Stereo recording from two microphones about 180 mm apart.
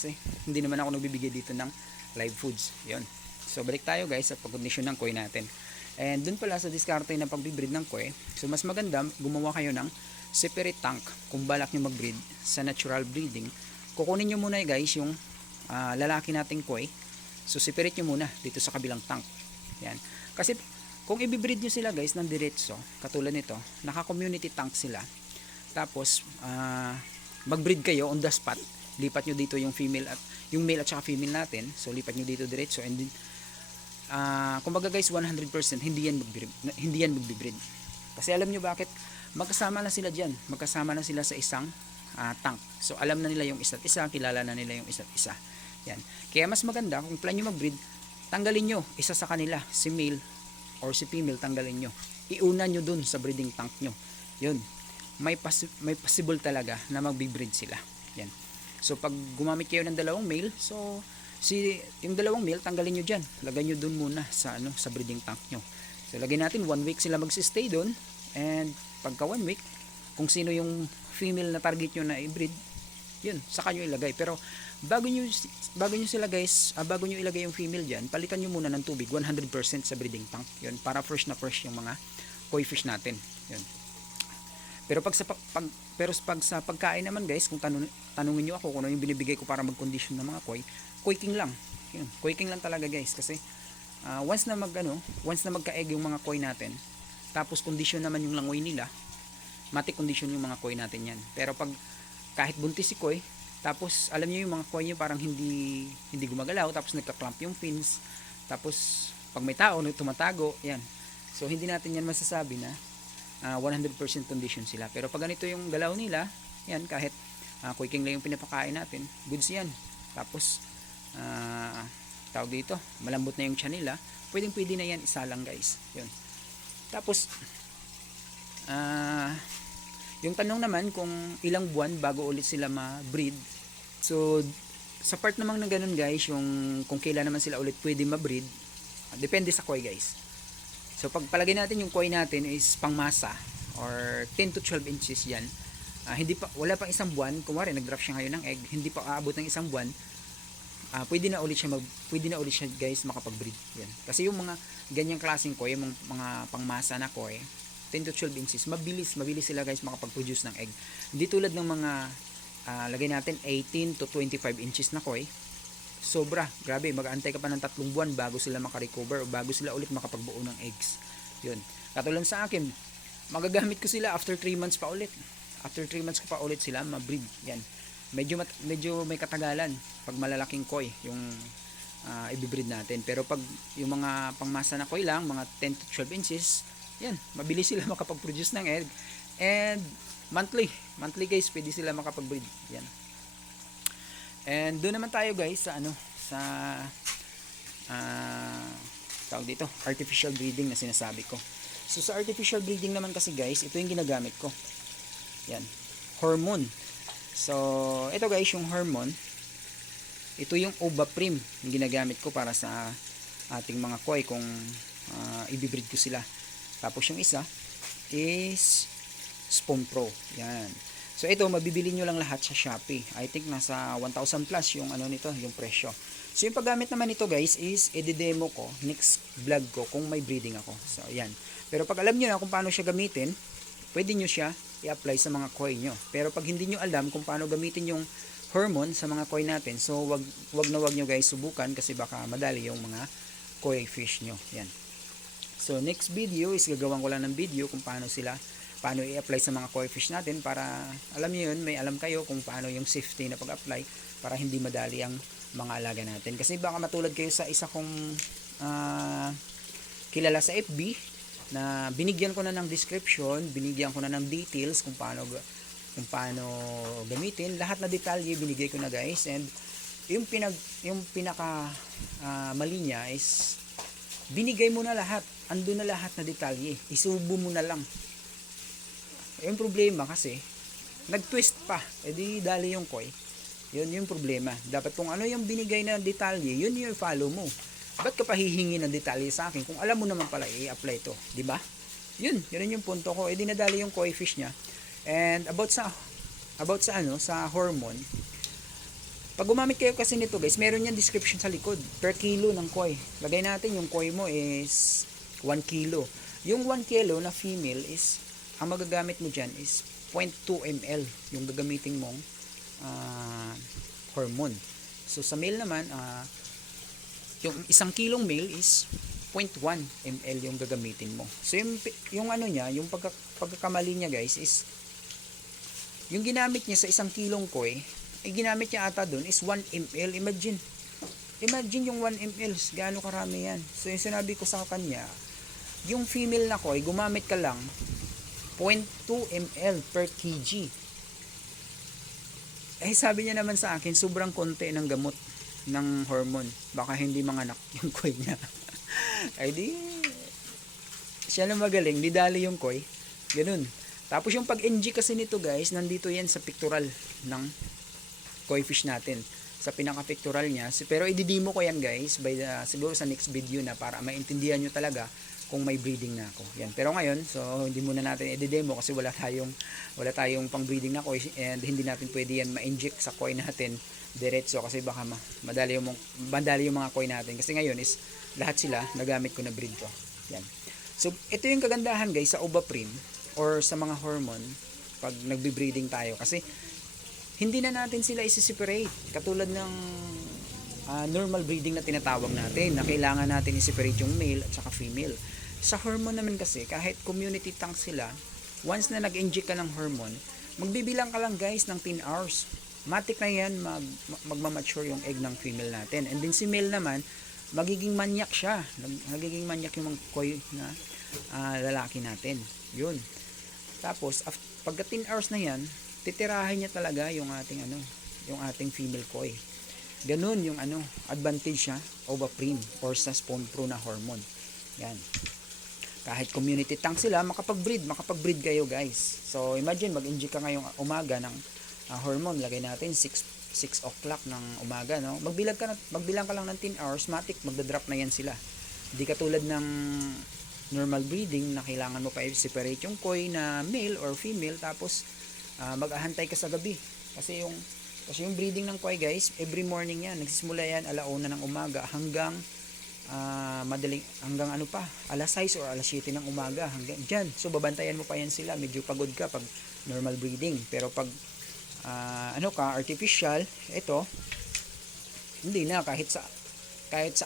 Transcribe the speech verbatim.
Kasi hindi naman ako nagbibigay dito ng live foods. Yun. So balik tayo guys sa pagkondisyon ng koi natin. And dun pala sa diskarte ng pagbibreed ng koi, so mas maganda gumawa kayo ng separate tank kung balak nyo magbreed sa natural breeding. Kukunin nyo muna guys yung uh, lalaki nating koi. So separate nyo muna dito sa kabilang tank. Yan. Kasi kung i-breed nyo sila guys ng diretso, katulad nito, naka-community tank sila. Tapos uh, mag-breed kayo on the spot. Lipat nyo dito yung female at yung male at saka female natin. So lipat nyo dito diretso and then uh, kumbaga guys one hundred percent hindi yan mag-breed, hindi yan mag-breed. Kasi alam nyo bakit? Magkasama na sila diyan. Magkasama na sila sa isang uh, tank. So alam na nila yung isa't isa, kilala na nila yung isa't isa. Yan. Kaya mas maganda kung plan nyo mag-breed, tanggalin nyo isa sa kanila, si male or si female, tanggalin nyo. Iuna nyo dun sa breeding tank nyo. Yun. May, pos may possible talaga na mag-breed sila. Yan. So pag gumamit kayo ng dalawang male, so si yung dalawang male tanggalin niyo diyan. Lagay niyo doon muna sa ano sa breeding tank niyo. So lagay natin one week sila magsi-stay doon, and pagka one week kung sino yung female na target niyo na i-breed, yun, saka niyo ilagay. Pero bago niyo bago niyo sila guys, ah, bago niyo ilagay yung female diyan, palitan niyo muna ng tubig one hundred percent sa breeding tank. Yun, para fresh na fresh yung mga koi fish natin. Yun. Pero pag sa pag, pero pag sa pagkain naman guys, kung tanong, tanungin niyo ako kung ano yung binibigay ko para mag-condition ng mga koi, koi king lang. Yun, koi king lang talaga guys, kasi uh, once na mag ano, once na magka-egg yung mga koi natin, tapos condition naman yung langoy nila, matik condition yung mga koi natin yan. Pero pag kahit buntis si koi, tapos alam niyo yung mga koi niyo parang hindi hindi gumagalaw, tapos nagka-clamp yung fins, tapos pag may tao tumatago, yan. So hindi natin yan masasabi na Uh, one hundred percent condition sila. Pero pag ganito yung galaw nila, yan, kahit uh, koi king lang yung pinapakain natin, goods yan. Tapos uh, tawag dito, malambot na yung tiyan nila, pwedeng pwede na yan, isa lang guys. Yun. Tapos uh, yung tanong naman kung ilang buwan bago ulit sila ma-breed. So sa part naman ng ganun guys, yung kung kailan naman sila ulit pwede ma-breed, uh, depende sa koi guys. So pag palagay natin yung koi natin is pangmasa or ten to twelve inches yan, uh, hindi pa, wala pang isang buwan, kumwari nag-drop siya ngayon ng egg, hindi pa aabot ng isang buwan, uh, pwede na ulit siya mag, pwede na ulit siya guys makapag-breed. Yan. Kasi yung mga ganyang klaseng koi, yung mga pangmasa na koi, ten to twelve inches, mabilis, mabilis sila guys makapag-produce ng egg. Hindi tulad ng mga uh, lagay natin eighteen to twenty-five inches na koi. Sobra, grabe, mag-aantay ka pa ng tatlong buwan bago sila makarecover o bago sila ulit makapagbuo ng eggs. Yun. Katulad sa akin, magagamit ko sila after three months pa ulit. After three months ko pa ulit sila ma-breed. Yan. Medyo, medyo may katagalan pag malalaking koi yung uh, i-breed natin. Pero pag yung mga pangmasa na koi lang, mga ten to twelve inches, yan, mabilis sila makapag-produce ng egg. And monthly, monthly guys, pwede sila makapag-breed. Yan. And doon naman tayo guys sa ano sa uh, tawag dito, artificial breeding na sinasabi ko. So sa artificial breeding naman kasi guys, ito yung ginagamit ko. Yan, hormone. So ito guys yung hormone. Ito yung Ovaprim yung ginagamit ko para sa ating mga koi kung uh, i-breed ko sila. Tapos yung isa is Spawn Pro. Yan. So ito, mabibili nyo lang lahat sa Shopee. I think nasa one thousand plus yung ano nito, yung presyo. So yung paggamit naman nito guys is i-demo ko next vlog ko kung may breeding ako. So yan. Pero pag alam nyo na kung paano siya gamitin, pwede nyo siya i-apply sa mga koi nyo. Pero pag hindi nyo alam kung paano gamitin yung hormone sa mga koi natin, so wag, wag na wag nyo guys subukan kasi baka madali yung mga koi fish nyo. Yan. So next video is gagawin ko lang ng video kung paano sila, paano i-apply sa mga koi fish natin para alam niyo yun, may alam kayo kung paano yung safety na pag-apply para hindi madali ang mga alaga natin. Kasi baka matulad kayo sa isa kong uh, kilala sa F B na binigyan ko na ng description, binigyan ko na ng details kung paano kung paano gamitin, lahat na detalye binigay ko na guys. And yung pinag yung pinaka uh, mali niya is binigay mo na lahat, andun na lahat na detalye, isubo mo na lang. Yung problema kasi nag-twist pa, edi dali yung koi. Yun yung problema. Dapat kung ano yung binigay na detalye, yun yung follow mo. Ba't ka pa hihingi ng detalye sa akin kung alam mo naman pala i-apply to, di ba? Yun, yun yung punto ko. Eh dinadali yung koi fish niya. And about sa about sa ano, sa hormone. Pag gumamit kayo kasi nito, guys, meron yan description sa likod per kilo ng koi. Lagay natin yung koi mo is one kilo. Yung one kilo na female is ang magagamit mo diyan is zero point two milliliters yung gagamitin mong uh, hormone. So sa male naman, uh, yung isang kilong male is zero point one milliliters yung gagamitin mo. So yung, yung ano niya, yung pagka, pagkakamali niya guys is yung ginamit niya sa isang kilong koi, ay ginamit niya ata doon is one milliliter. Imagine. Imagine yung one milliliter, gaano karami yan. So yung sinabi ko sa kanya, yung female na koi, gumamit ka lang zero point two milliliter per kg. Eh sabi niya naman sa akin, sobrang konti ng gamot ng hormone, baka hindi manganak yung koi niya. Ay di siya na magaling, didali yung koi, ganun. Tapos yung pag-N G kasi nito guys, nandito yan sa pictorial ng koi fish natin, sa pinaka-pictorial niya. Pero i-demo ko yan guys by the, siguro sa next video na para maintindihan nyo talaga kung may breeding na ako. Yan. Pero ngayon, so hindi muna natin i-demo kasi wala tayong wala tayong pang-breeding na koi and hindi natin pwede yan ma-inject sa koi natin diretso kasi baka ma madali yung madali yung mga koi natin. Kasi ngayon is lahat sila nagamit ko na breed ko. Yan. So ito yung kagandahan guys sa Ovaprim or sa mga hormone pag nagbe-breeding tayo kasi hindi na natin sila isi-separate katulad ng uh, normal breeding na tinatawag natin na kailangan natin i-separate yung male at saka female. Sa hormone naman kasi kahit community tank sila, once na nag-inject ka ng hormone, magbibilang ka lang guys ng ten hours. Matik na yan mag, magmamature yung egg ng female natin. And then si male naman, magiging manyak siya. Magiging manyak yung mga koi na uh, lalaki natin. Yun. Tapos, after, pagka ten hours na yan, titirahin niya talaga yung ating ano, yung ating female koi. Ganun yung ano, advantage siya Ovaprim or sa Spawn Pro na hormone. Yan. Kahit community tank sila, makapag-breed, makapag-breed kayo guys. So imagine mag-inject ka ngayong umaga ng uh, hormone, lagay natin six o'clock ng umaga, no? Magbilang ka na, magbilang ka lang ng ten hours, matik magda-drop na yan sila. Hindi katulad ng normal breeding na kailangan mo pa i-separate yung koi na male or female tapos uh, mag-ahantay ka sa gabi. Kasi yung kasi yung breeding ng koi guys, every morning yan, nagsisimula yan alauna ng umaga hanggang uh, madaling hanggang ano pa, alas sais or alas siyete ng umaga hanggang diyan. So babantayan mo pa yan sila, medyo pagod ka pag normal breeding. Pero pag uh, ano ka, artificial, ito hindi na kahit sa kahit sa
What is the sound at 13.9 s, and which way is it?
Speech, 15° left (ahead or behind).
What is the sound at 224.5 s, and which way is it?
Speech, 5° right (ahead or behind).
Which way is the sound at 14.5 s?
5° right (ahead or behind).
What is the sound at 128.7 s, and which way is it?
Speech, 5° left (ahead or behind).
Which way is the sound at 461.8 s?
10° left (ahead or behind).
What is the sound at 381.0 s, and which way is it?
Speech, 15° right (ahead or behind).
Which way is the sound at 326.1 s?
Centre (ahead or behind).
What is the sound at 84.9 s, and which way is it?
Speech, 5° right (ahead or behind).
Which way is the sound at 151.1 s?
10° right (ahead or behind).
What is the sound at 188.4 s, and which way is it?
Speech, 5° right (ahead or behind).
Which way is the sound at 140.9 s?
Centre (ahead or behind).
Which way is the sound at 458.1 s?
15° right (ahead or behind).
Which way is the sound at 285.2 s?
15° right (ahead or behind).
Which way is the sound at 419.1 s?
10° left (ahead or behind).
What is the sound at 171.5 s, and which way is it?
Speech, centre (ahead or behind).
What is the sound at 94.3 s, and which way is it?
Speech, 10° right (ahead or behind).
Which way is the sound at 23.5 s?
5° left (ahead or behind).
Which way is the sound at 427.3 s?
5° left (ahead or behind).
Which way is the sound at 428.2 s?
10° right (ahead or behind).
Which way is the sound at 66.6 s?
Centre (ahead or behind).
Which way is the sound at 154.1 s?
10° right (ahead or behind).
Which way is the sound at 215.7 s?
5° right (ahead or behind).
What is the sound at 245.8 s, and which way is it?
Speech, 20° right (ahead or behind).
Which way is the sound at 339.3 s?
15° right (ahead or behind).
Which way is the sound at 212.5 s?
15° left (ahead or behind).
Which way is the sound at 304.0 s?
5° right (ahead or behind).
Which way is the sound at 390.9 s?
20° right (ahead or behind).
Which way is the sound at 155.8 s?
5° left (ahead or behind).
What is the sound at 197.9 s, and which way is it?
Speech, centre (ahead or behind).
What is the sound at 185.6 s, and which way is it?
Speech, 5° right (ahead or behind).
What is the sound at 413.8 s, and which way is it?
Speech, 5° right (ahead or behind).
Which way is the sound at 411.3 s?
Centre (ahead or behind).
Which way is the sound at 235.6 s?
15° right (ahead or behind).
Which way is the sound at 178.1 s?
5° right (ahead or behind).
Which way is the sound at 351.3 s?
10° right (ahead or behind).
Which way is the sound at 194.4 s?
Centre (ahead or behind).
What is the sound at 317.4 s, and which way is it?
Speech, centre (ahead or behind).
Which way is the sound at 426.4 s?
10° right (ahead or behind).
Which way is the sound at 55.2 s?
5° right (ahead or behind).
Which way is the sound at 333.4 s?
10° right (ahead or behind).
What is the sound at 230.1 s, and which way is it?
Speech, 15° right (ahead or behind).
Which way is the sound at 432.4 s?
10° right (ahead or behind).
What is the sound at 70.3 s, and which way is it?
Speech, 5° right (ahead or behind).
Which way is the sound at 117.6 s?
Centre (ahead or behind).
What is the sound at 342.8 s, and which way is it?
Speech, 10° right (ahead or behind).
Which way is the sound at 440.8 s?
10° left (ahead or behind).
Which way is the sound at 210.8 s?
5° left (ahead or behind).